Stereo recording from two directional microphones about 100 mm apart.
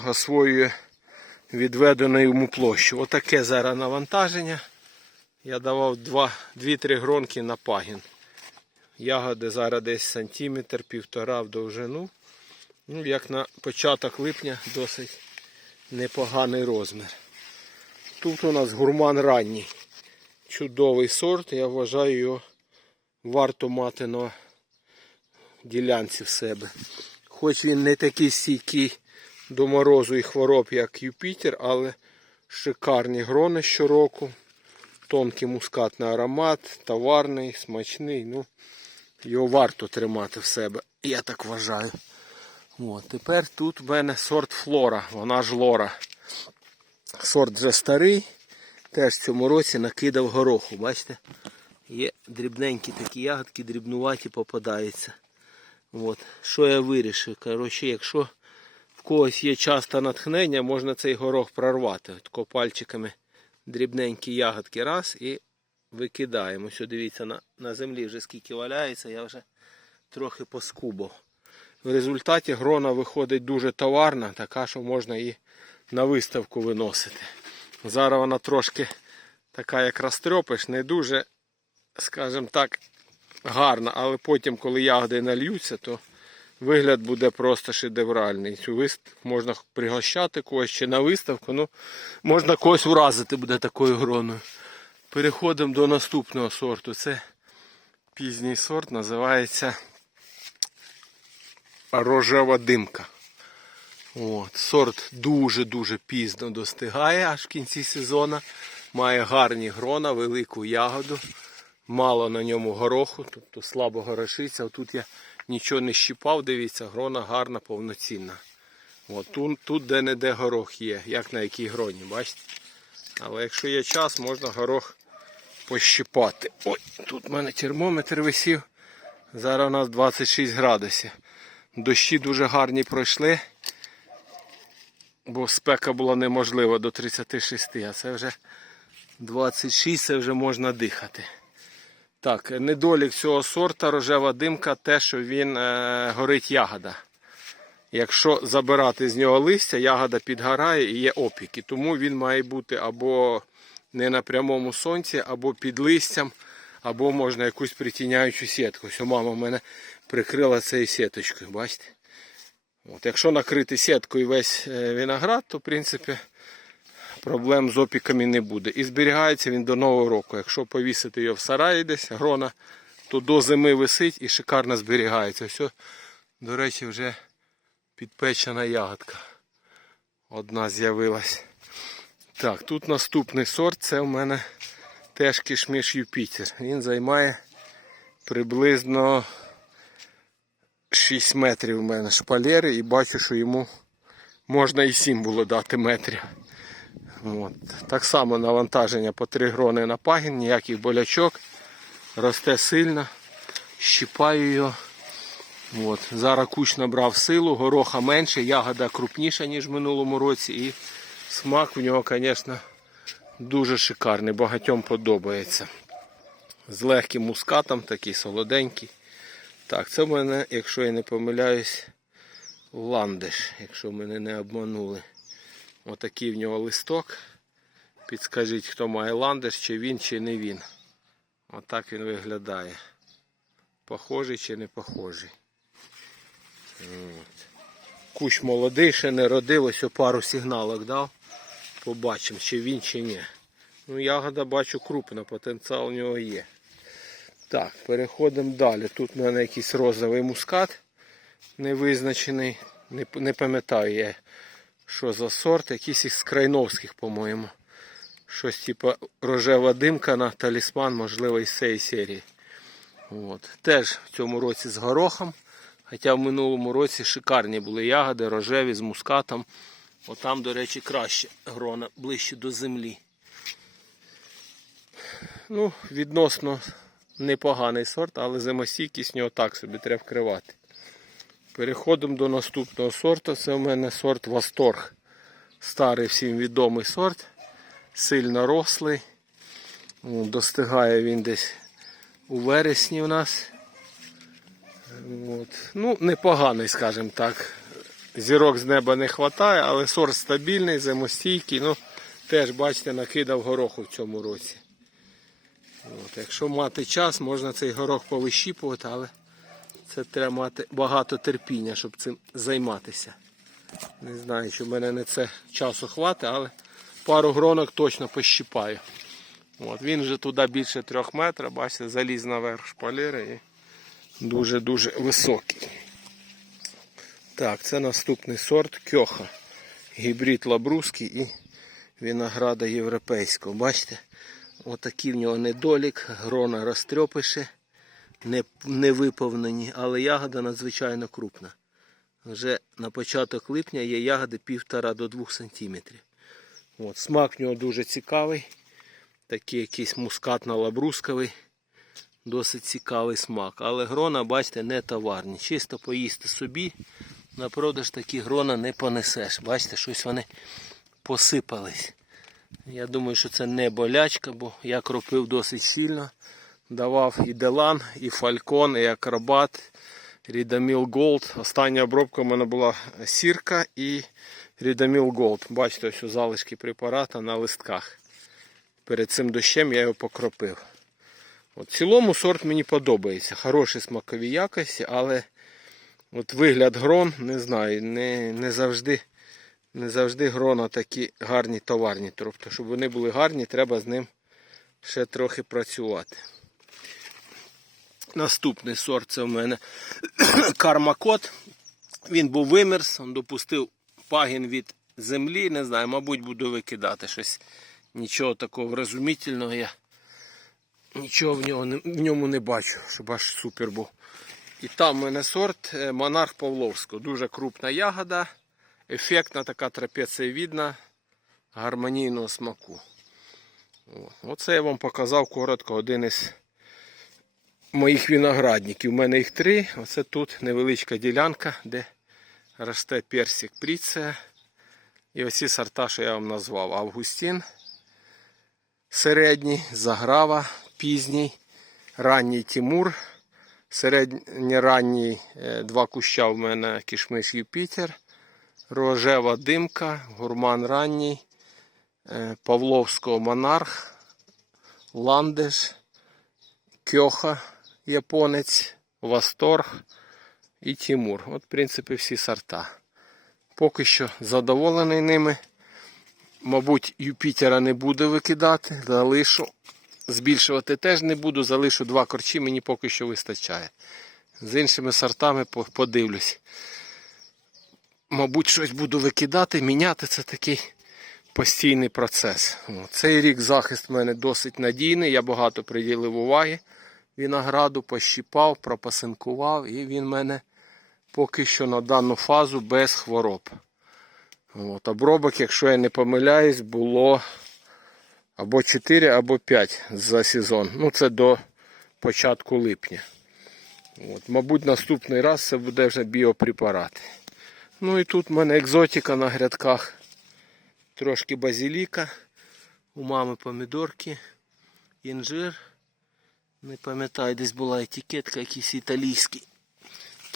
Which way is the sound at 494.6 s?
25° right (ahead or behind).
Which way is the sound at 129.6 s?
15° right (ahead or behind).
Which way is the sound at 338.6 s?
15° right (ahead or behind).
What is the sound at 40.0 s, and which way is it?
Speech, centre (ahead or behind).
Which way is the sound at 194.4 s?
10° right (ahead or behind).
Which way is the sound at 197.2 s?
30° right (ahead or behind).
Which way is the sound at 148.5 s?
5° right (ahead or behind).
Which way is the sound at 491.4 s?
60° right (ahead or behind).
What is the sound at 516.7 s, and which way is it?
Speech, 20° left (ahead or behind).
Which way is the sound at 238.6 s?
15° right (ahead or behind).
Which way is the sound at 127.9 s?
25° right (ahead or behind).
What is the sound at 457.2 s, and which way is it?
Speech, 30° right (ahead or behind).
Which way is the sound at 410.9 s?
25° left (ahead or behind).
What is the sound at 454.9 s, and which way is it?
Speech, 55° right (ahead or behind).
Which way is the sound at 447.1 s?
40° right (ahead or behind).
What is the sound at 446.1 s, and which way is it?
Speech, 25° left (ahead or behind).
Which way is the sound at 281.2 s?
5° left (ahead or behind).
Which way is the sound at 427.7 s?
30° left (ahead or behind).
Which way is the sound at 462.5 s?
25° right (ahead or behind).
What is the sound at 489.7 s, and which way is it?
Speech, 60° right (ahead or behind).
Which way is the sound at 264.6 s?
30° right (ahead or behind).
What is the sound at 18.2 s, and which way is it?
Speech, 40° right (ahead or behind).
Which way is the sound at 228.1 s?
10° right (ahead or behind).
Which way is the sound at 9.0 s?
10° right (ahead or behind).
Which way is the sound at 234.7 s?
30° right (ahead or behind).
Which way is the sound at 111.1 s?
15° left (ahead or behind).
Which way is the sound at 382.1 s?
Centre (ahead or behind).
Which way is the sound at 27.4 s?
45° right (ahead or behind).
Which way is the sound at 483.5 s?
35° right (ahead or behind).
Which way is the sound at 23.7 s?
5° left (ahead or behind).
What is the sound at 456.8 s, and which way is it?
Speech, 50° right (ahead or behind).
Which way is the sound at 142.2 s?
55° right (ahead or behind).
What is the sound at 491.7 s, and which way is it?
A man's voice, 35° right (ahead or behind).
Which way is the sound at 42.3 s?
40° right (ahead or behind).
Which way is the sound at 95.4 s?
15° right (ahead or behind).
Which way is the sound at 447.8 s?
25° right (ahead or behind).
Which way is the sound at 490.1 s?
45° right (ahead or behind).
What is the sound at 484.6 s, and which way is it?
Speech, 15° right (ahead or behind).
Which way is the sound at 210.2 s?
10° left (ahead or behind).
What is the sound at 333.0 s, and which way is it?
Speech, 30° right (ahead or behind).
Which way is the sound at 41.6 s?
30° right (ahead or behind).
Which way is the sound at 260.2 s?
5° right (ahead or behind).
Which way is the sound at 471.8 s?
25° right (ahead or behind).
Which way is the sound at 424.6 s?
20° left (ahead or behind).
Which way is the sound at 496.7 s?
10° right (ahead or behind).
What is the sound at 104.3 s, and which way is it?
Speech, 15° left (ahead or behind).